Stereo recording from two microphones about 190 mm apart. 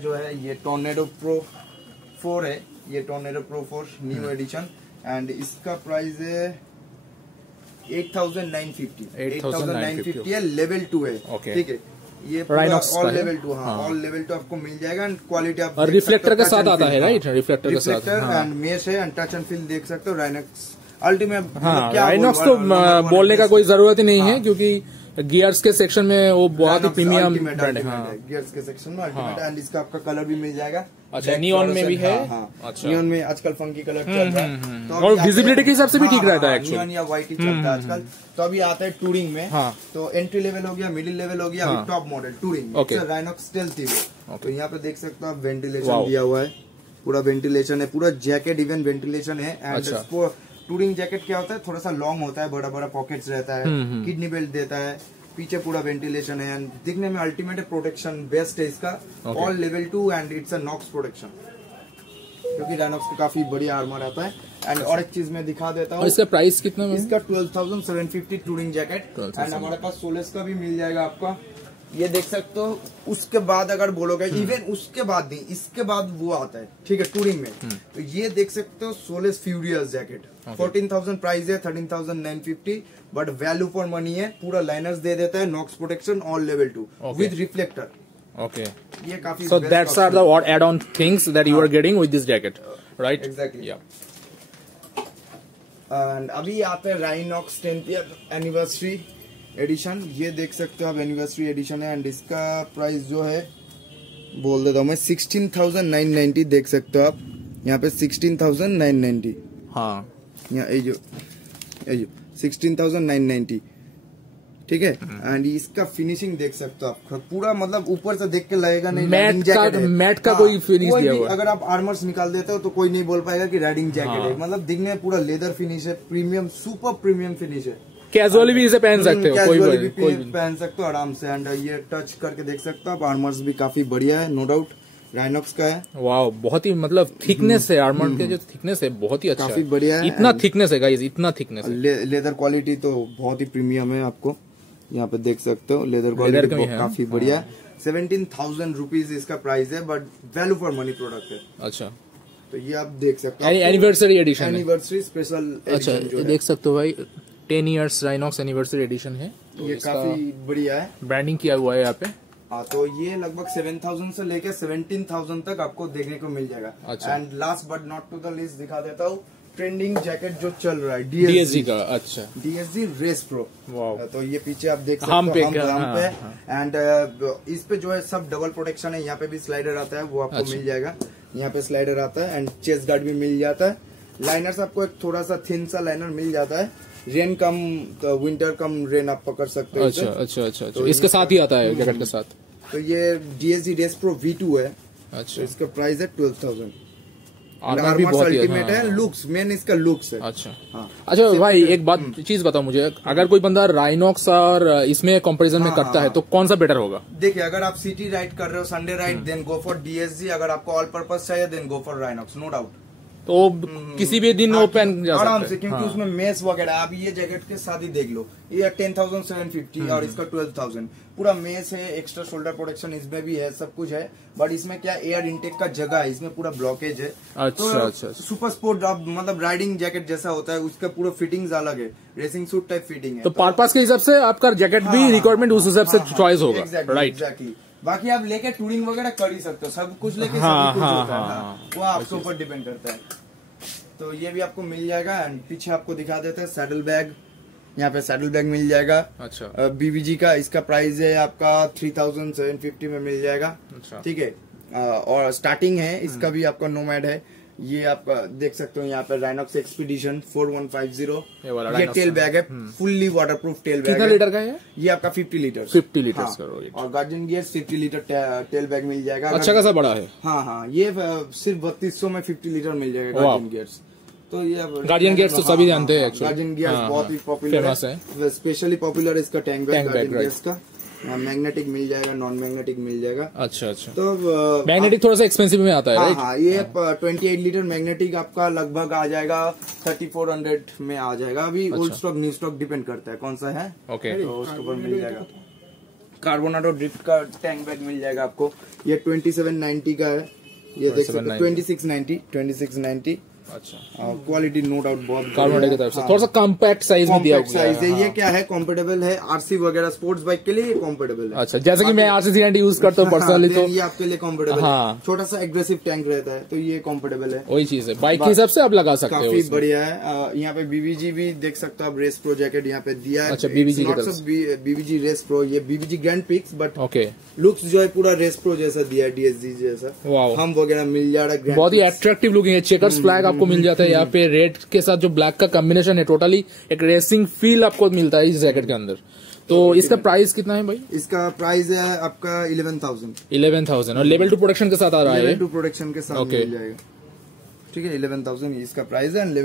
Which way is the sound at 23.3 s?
20° right (ahead or behind).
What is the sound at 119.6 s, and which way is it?
Speech, 20° right (ahead or behind).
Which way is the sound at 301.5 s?
40° right (ahead or behind).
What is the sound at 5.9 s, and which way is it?
Speech, 5° left (ahead or behind).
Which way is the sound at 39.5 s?
15° right (ahead or behind).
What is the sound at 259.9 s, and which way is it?
Speech, 45° right (ahead or behind).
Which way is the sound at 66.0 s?
25° right (ahead or behind).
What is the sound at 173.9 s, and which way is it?
Speech, 40° right (ahead or behind).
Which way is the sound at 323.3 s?
20° right (ahead or behind).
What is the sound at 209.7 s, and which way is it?
Speech, centre (ahead or behind).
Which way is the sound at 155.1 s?
45° right (ahead or behind).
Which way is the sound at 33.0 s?
55° right (ahead or behind).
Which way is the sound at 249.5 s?
60° right (ahead or behind).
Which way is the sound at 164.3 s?
15° right (ahead or behind).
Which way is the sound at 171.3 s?
35° right (ahead or behind).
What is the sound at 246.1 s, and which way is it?
Speech, 65° right (ahead or behind).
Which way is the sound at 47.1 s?
15° left (ahead or behind).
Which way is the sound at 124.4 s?
15° left (ahead or behind).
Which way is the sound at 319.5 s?
50° right (ahead or behind).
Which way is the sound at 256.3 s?
60° right (ahead or behind).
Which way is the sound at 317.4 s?
30° right (ahead or behind).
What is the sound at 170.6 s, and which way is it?
Speech, 10° right (ahead or behind).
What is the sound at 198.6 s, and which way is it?
Speech, 65° right (ahead or behind).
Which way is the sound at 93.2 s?
Centre (ahead or behind).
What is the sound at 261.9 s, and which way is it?
Speech, 65° right (ahead or behind).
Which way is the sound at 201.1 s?
25° right (ahead or behind).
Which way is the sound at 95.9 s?
20° right (ahead or behind).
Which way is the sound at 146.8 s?
30° left (ahead or behind).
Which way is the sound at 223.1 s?
25° right (ahead or behind).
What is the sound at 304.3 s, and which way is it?
Speech, 45° right (ahead or behind).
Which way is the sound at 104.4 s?
30° right (ahead or behind).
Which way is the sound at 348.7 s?
55° right (ahead or behind).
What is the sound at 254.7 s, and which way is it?
Speech, 50° right (ahead or behind).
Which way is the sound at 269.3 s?
35° right (ahead or behind).